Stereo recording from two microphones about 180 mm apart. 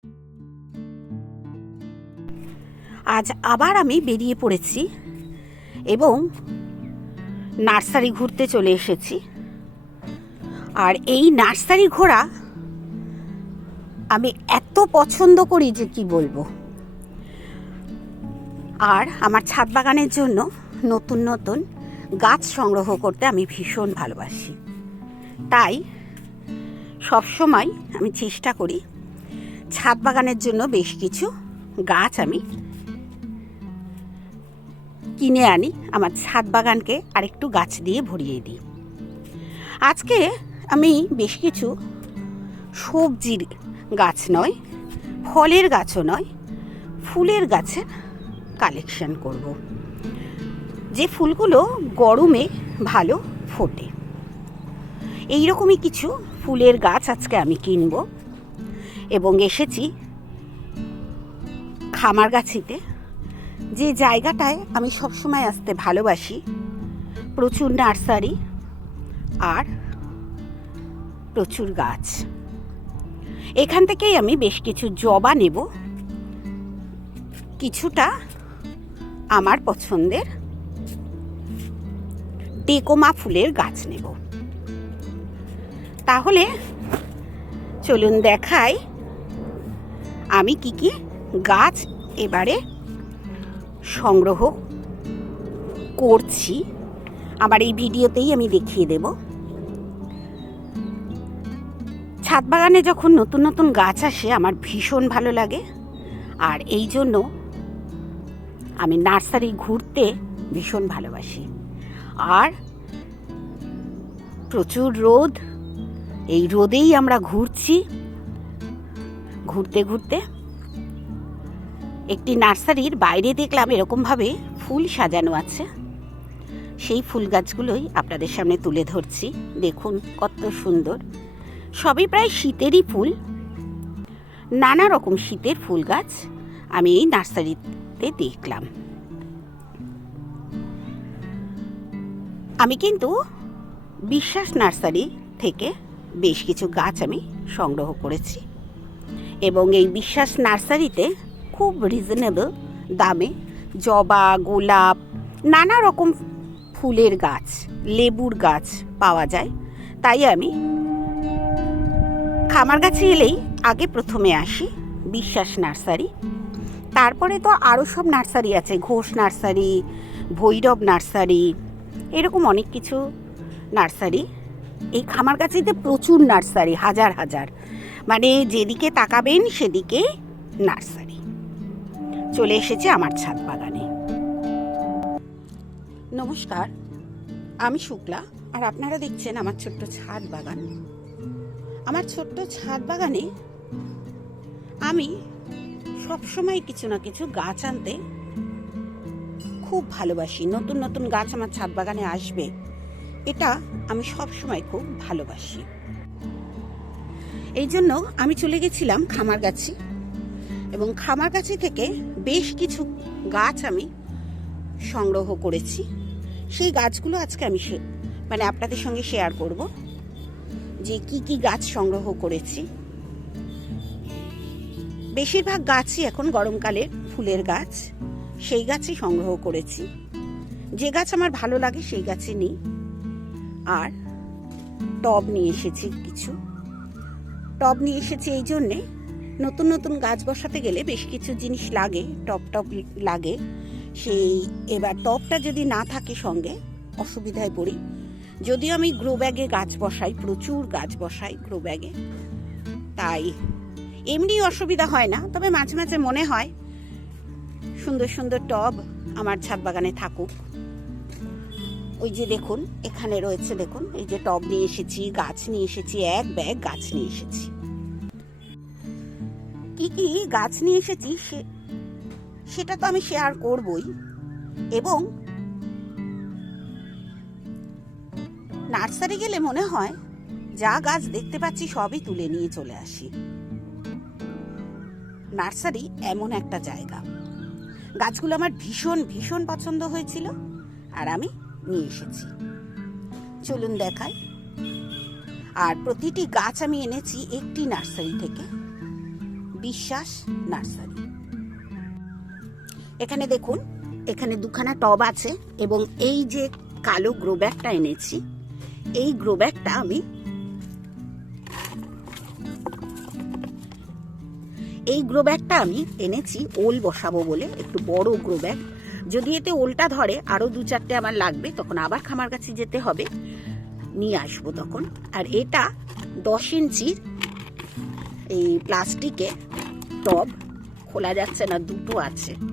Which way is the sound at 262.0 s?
20° left (ahead or behind).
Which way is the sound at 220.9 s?
20° right (ahead or behind).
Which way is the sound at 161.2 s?
Centre (ahead or behind).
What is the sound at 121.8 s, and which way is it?
Speech, centre (ahead or behind).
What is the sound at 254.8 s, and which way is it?
Speech, 20° right (ahead or behind).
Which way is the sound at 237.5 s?
15° right (ahead or behind).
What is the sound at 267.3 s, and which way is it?
Music, centre (ahead or behind).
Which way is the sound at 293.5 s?
5° left (ahead or behind).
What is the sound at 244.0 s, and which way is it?
Speech, 10° left (ahead or behind).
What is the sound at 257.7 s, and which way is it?
Speech, 5° right (ahead or behind).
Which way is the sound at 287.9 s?
10° right (ahead or behind).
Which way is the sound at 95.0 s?
Centre (ahead or behind).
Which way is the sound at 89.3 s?
Centre (ahead or behind).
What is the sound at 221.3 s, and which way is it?
A woman's voice, 5° right (ahead or behind).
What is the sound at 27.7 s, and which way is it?
Speech, 10° left (ahead or behind).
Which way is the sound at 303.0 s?
Centre (ahead or behind).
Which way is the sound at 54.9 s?
Centre (ahead or behind).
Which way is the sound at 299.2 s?
Centre (ahead or behind).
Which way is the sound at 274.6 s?
Centre (ahead or behind).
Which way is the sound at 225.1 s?
5° left (ahead or behind).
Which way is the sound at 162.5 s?
Centre (ahead or behind).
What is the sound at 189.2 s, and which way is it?
Speech, centre (ahead or behind).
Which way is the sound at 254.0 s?
Centre (ahead or behind).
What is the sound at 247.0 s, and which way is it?
Speech, 25° right (ahead or behind).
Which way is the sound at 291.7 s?
5° left (ahead or behind).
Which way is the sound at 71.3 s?
5° right (ahead or behind).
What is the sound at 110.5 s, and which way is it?
Speech, 15° right (ahead or behind).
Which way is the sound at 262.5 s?
5° right (ahead or behind).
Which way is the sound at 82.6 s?
Centre (ahead or behind).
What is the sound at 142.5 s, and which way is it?
A woman's voice, 5° right (ahead or behind).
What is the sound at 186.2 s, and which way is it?
A woman's voice, 10° left (ahead or behind).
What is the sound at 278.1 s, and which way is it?
Speech, centre (ahead or behind).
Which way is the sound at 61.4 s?
Centre (ahead or behind).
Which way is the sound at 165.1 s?
10° right (ahead or behind).